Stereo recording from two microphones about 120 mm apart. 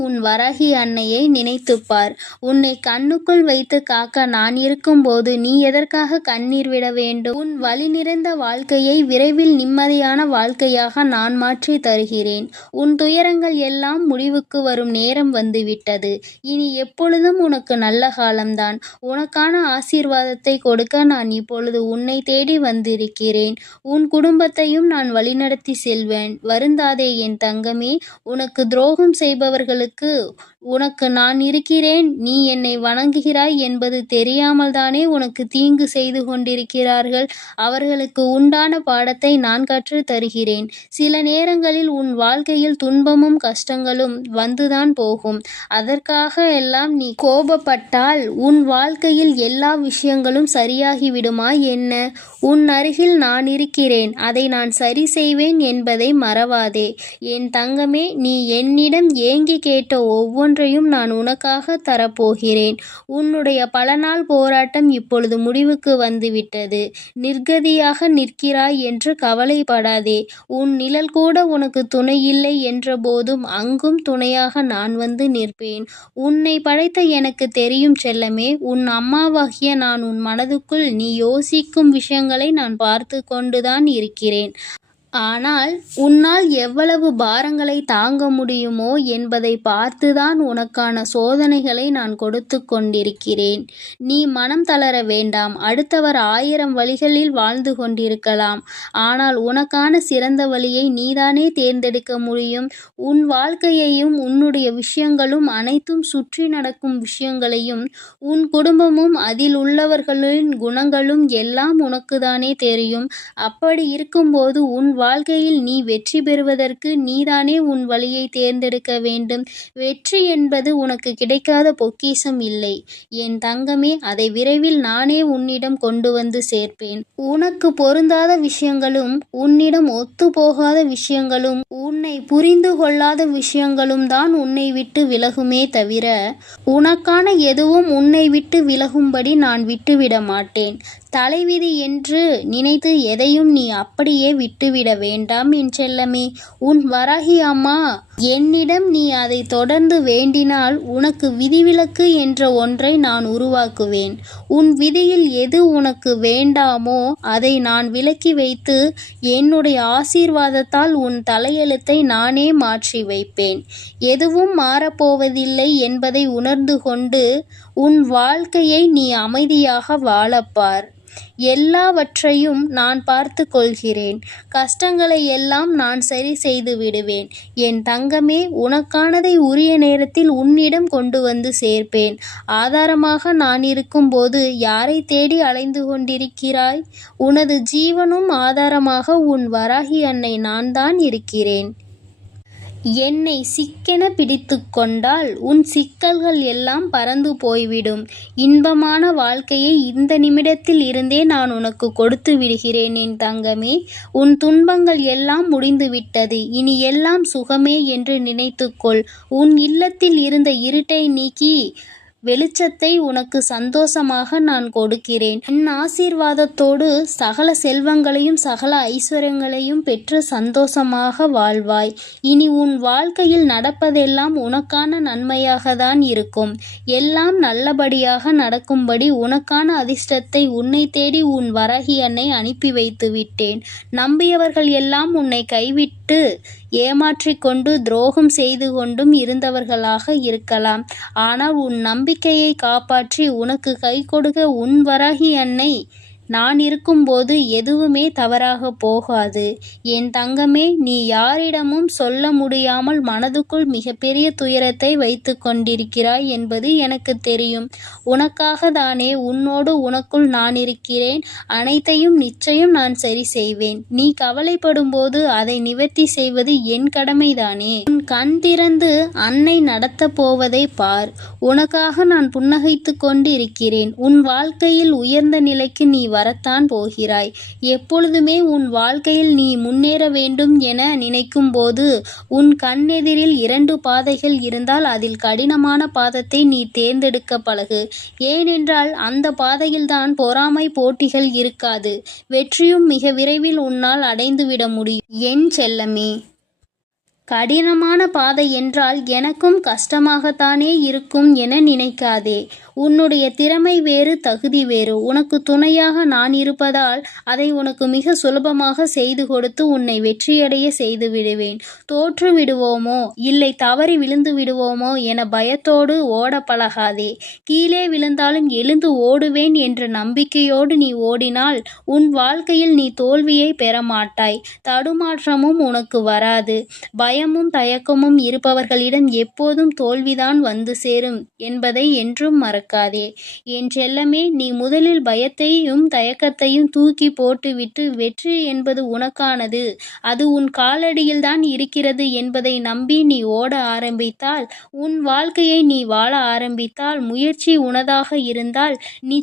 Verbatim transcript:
உன் வராகி அன்னையை நினைத்துப்பார். உன்னை கண்ணுக்குள் வைத்து காக்க நான் இருக்கும்போது நீ எதற்காக கண்ணீர் விட வேண்டும்? உன் வலி நிறைந்த வாழ்க்கையை விரைவில் நிம்மதியான வாழ்க்கையாக நான் மாற்றி தருகிறேன். உன் துயரங்கள் எல்லாம் முடிவுக்கு வரும் நேரம் வந்துவிட்டது. இனி எப்பொழுதும் உனக்கு நல்ல காலம்தான். உனக்கான ஆசீர்வாதத்தை கொடுக்க நான் இப்பொழுது உன்னை தேடி வந்திருக்கிறேன். உன் குடும்பத்தையும் நான் வழிநடத்தி செல்வேன். வருந்தாதே என் தங்கமே. உனக்கு துரோகம் செய்பவர்களுக்கு உனக்கு நான் இருக்கிறேன், நீ என்னை வணங்குகிறாய் என்பது தெரியாமல் தானே உனக்கு தீங்கு செய்து கொண்டிருக்கிறார்கள். அவர்களுக்கு உண்டான பாடத்தை நான் கற்று தருகிறேன். சில நேரங்களில் உன் வாழ்க்கையில் துன்பமும் கஷ்டங்களும் வந்துதான் போகும். அதற்காக எல்லாம் நீ கோபப்பட்டால் உன் வாழ்க்கையில் எல்லா விஷயங்களும் சரியாகிவிடுமா என்ன? உன் அருகில் நான் இருக்கிறேன். அதை நான் சரி செய்வேன் என்பதை மறவாதே என் தங்கமே. நீ என்னிடம் ஏங்கி கேட்ட ஒவ்வொன்றையும் நான் உனக்காக தரப்போகிறேன். உன்னுடைய பல நாள் போராட்டம் இப்பொழுது முடிவுக்கு வந்துவிட்டது. நிர்கதியாக நிற்கிறாய் என்று கவலைப்படாதே. உன் நிழல் கூட உனக்கு துணை இல்லை என்ற போதும் அங்கும் துணையாக நான் வந்து நிற்பேன். உன்னை படைத்த எனக்கு தெரியும் செல்லமே. உன் அம்மாவாகிய நான் உன் மனதுக்குள் நீ யோசிக்கும் விஷயங்களை நான் பார்த்து கொண்டுதான் இருக்கிறேன். ஆனால் உன்னால் எவ்வளவு பாரங்களை தாங்க முடியுமோ என்பதை பார்த்துதான் உனக்கான சோதனைகளை நான் கொடுத்து கொண்டிருக்கிறேன். நீ மனம் தளர வேண்டாம். அடுத்தவர் ஆயிரம் வழிகளில் வாழ்ந்து கொண்டிருக்கலாம். ஆனால் உனக்கான சிறந்த வழியை நீதானே தேர்ந்தெடுக்க முடியும். உன் வாழ்க்கையையும் உன்னுடைய விஷயங்களும் அனைத்தும் சுற்றி நடக்கும் விஷயங்களையும் உன் குடும்பமும் அதில் உள்ளவர்களின் குணங்களும் எல்லாம் உனக்கு தானே தெரியும். அப்படி இருக்கும்போது உன் வாழ்க்கையில் நீ வெற்றி பெறுவதற்கு நீதானே உன் வழியை தேர்ந்தெடுக்க வேண்டும். வெற்றி என்பது உனக்கு கிடைக்காத பொக்கிஷம் இல்லை என் தங்கமே. அதை விரைவில் நானே உன்னிடம் கொண்டு வந்து சேர்ப்பேன். உனக்கு பொருந்தாத விஷயங்களும் உன்னிடம் ஒத்து போகாத விஷயங்களும் உன்னை புரிந்து கொள்ளாத விஷயங்களும் தான் உன்னை விட்டு விலகுமே தவிர உனக்கான எதுவும் உன்னை விட்டு விலகும்படி நான் விட்டுவிட மாட்டேன். தலைவிதி என்று நினைத்து எதையும் நீ அப்படியே விட்டுவிட வேண்டாம் என் செல்லமே. உன் வராகி அம்மா என்னிடம் நீ அதை தொடர்ந்து வேண்டினால் உனக்கு விதிவிலக்கு என்ற ஒன்றை நான் உருவாக்குவேன். உன் விதியில் எது உனக்கு வேண்டாமோ அதை நான் விலக்கி வைத்து என்னுடைய ஆசீர்வாதத்தால் உன் தலையெழுத்தை நானே மாற்றி வைப்பேன். எதுவும் மாறப்போவதில்லை என்பதை உணர்ந்து கொண்டு உன் வாழ்க்கையை நீ அமைதியாக வாழப்பார். எல்லாவற்றையும் நான் பார்த்து கொள்கிறேன். கஷ்டங்களை எல்லாம் நான் சரி செய்து விடுவேன். என் தங்கமே, உனக்கானதை உரிய நேரத்தில் உன்னிடம் கொண்டு வந்து சேர்ப்பேன். ஆதாரமாக நான் இருக்கும்போது யாரை தேடி அலைந்து கொண்டிருக்கிறாய்? உனது ஜீவனும் ஆதாரமாக உன் வராகி அன்னை நான் தான் இருக்கிறேன். என்னை சிக்கென பிடித்து கொண்டால் உன் சிக்கல்கள் எல்லாம் பறந்து போய்விடும். இன்பமான வாழ்க்கையை இந்த நிமிடத்தில் இருந்தே நான் உனக்கு கொடுத்து விடுகிறேன் என் தங்கமே. உன் துன்பங்கள் எல்லாம் முடிந்துவிட்டது. இனி எல்லாம் சுகமே என்று நினைத்துக்கொள். உன் இல்லத்தில் இருந்த இருட்டை நீக்கி வெளிச்சத்தை உனக்கு சந்தோஷமாக நான் கொடுக்கிறேன். என் ஆசீர்வாதத்தோடு சகல செல்வங்களையும் சகல ஐஸ்வர்யங்களையும் பெற்று சந்தோஷமாக வாழ்வாய். இனி உன் வாழ்க்கையில் நடப்பதெல்லாம் உனக்கான நன்மையாக தான் இருக்கும். எல்லாம் நல்லபடியாக நடக்கும்படி உனக்கான அதிர்ஷ்டத்தை உன்னை தேடி உன் வரகி அன்னை அனுப்பி வைத்து விட்டேன். நம்பியவர்கள் எல்லாம் உன்னை கைவிட்டு ஏமாற்றிக் கொண்டு துரோகம் செய்து கொண்டும் இருந்தவர்களாக இருக்கலாம். ஆனால் உன் நம்பிக்கையை காப்பாற்றி உனக்கு கை கொடுக்க உன் வரகி அன்னை நான் இருக்கும்போது எதுவுமே தவறாக போகாது. என் தங்கமே, நீ யாரிடமும் சொல்ல முடியாமல் மனதுக்குள் மிகப்பெரிய துயரத்தை வைத்து கொண்டிருக்கிறாய் என்பது எனக்கு தெரியும். உனக்காக தானே உன்னோடு உனக்குள் நான் இருக்கிறேன். அனைத்தையும் நிச்சயம் நான் சரி செய்வேன். நீ கவலைப்படும் போது அதை நிவர்த்தி செய்வது என் கடமைதானே. உன் கண் திறந்து அன்னை நடத்த போவதை பார். உனக்காக நான் புன்னகைத்து கொண்டு இருக்கிறேன். உன் வாழ்க்கையில் உயர்ந்த நிலைக்கு நீ வரத்தான் போகிறாய். எப்பொழுதுமே உன் வாழ்க்கையில் நீ முன்னேற வேண்டும் என நினைக்கும் போது உன் கண்ணெதிரில் இரண்டு பாதைகள் இருந்தால் அதில் கடினமான பாதத்தை நீ தேர்ந்தெடுக்க பழகு. ஏனென்றால் அந்த பாதையில்தான் பொறாமை போட்டிகள் இருக்காது. வெற்றியும் மிக விரைவில் உன்னால் அடைந்துவிட முடியும். என் செல்லமே, கடினமான பாதை என்றால் எனக்கும் கஷ்டமாகத்தானே இருக்கும் என நினைக்காதே. உன்னுடைய திறமை வேறு, தகுதி வேறு. உனக்கு துணையாக நான் இருப்பதால் அதை உனக்கு மிக சுலபமாக செய்து கொடுத்து உன்னை வெற்றியடைய செய்து விடுவேன். தோற்று விடுவோமோ இல்லை தவறி விழுந்து விடுவோமோ என பயத்தோடு ஓட பழகாதே. கீழே விழுந்தாலும் எழுந்து ஓடுவேன் என்ற நம்பிக்கையோடு நீ ஓடினால் உன் வாழ்க்கையில் நீ தோல்வியை பெற மாட்டாய். தடுமாற்றமும் உனக்கு வராது. பயமும் தயக்கமும் இருப்பவர்களிடம் எப்போதும் தோல்விதான் வந்து சேரும் என்பதை என்றும் மறக்க காதே. என் செல்லமே, நீ முதலில் பயத்தையும் தயக்கத்தையும் தூக்கி போட்டுவிட்டு வெற்றி என்பது உனக்கானது, அது உன் காலடியில் தான் இருக்கிறது என்பதை நம்பி நீ ஓட ஆரம்பித்தால், உன் வாழ்க்கையை நீ வாழ ஆரம்பித்தால், முயற்சி உனதாக இருந்தால் நீ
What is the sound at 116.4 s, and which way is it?
Speech, 25° left (ahead or behind).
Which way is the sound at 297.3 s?
25° left (ahead or behind).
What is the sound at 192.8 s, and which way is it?
Speech, 25° left (ahead or behind).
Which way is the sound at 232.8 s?
25° left (ahead or behind).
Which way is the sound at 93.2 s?
30° left (ahead or behind).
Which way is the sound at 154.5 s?
20° left (ahead or behind).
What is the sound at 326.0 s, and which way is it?
A woman's voice, 15° left (ahead or behind).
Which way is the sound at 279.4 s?
20° left (ahead or behind).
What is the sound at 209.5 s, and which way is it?
A woman's voice, 20° left (ahead or behind).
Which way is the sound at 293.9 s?
30° left (ahead or behind).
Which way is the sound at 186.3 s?
35° left (ahead or behind).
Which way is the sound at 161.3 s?
30° left (ahead or behind).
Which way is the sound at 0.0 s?
20° left (ahead or behind).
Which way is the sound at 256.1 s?
25° left (ahead or behind).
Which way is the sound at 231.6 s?
30° left (ahead or behind).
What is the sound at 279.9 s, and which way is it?
A woman's voice, 30° left (ahead or behind).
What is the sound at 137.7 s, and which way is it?
Speech, 10° left (ahead or behind).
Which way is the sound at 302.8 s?
20° left (ahead or behind).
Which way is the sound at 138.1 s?
25° left (ahead or behind).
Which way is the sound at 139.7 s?
25° left (ahead or behind).